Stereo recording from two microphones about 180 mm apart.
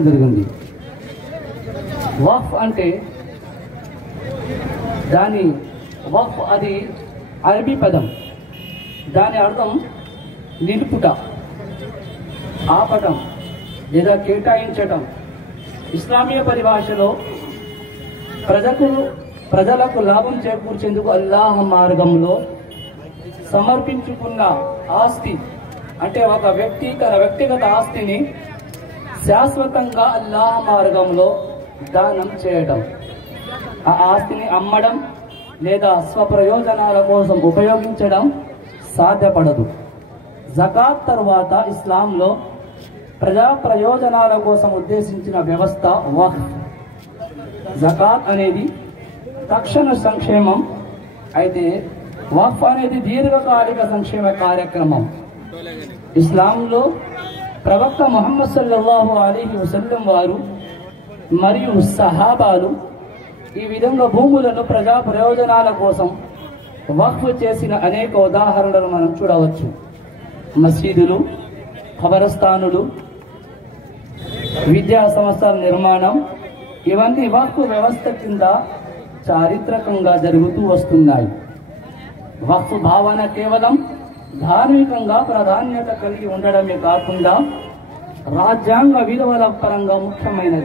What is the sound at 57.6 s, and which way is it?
A man's voice, 55° left (ahead or behind).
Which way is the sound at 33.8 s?
50° left (ahead or behind).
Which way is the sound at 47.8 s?
50° left (ahead or behind).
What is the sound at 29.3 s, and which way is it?
A man's voice, 55° left (ahead or behind).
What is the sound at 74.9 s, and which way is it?
A man's voice, 50° left (ahead or behind).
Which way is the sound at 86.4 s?
50° left (ahead or behind).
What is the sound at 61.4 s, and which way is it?
A man's voice, 50° left (ahead or behind).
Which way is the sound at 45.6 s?
55° left (ahead or behind).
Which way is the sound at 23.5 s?
55° left (ahead or behind).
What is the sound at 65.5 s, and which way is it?
A man's voice, 55° left (ahead or behind).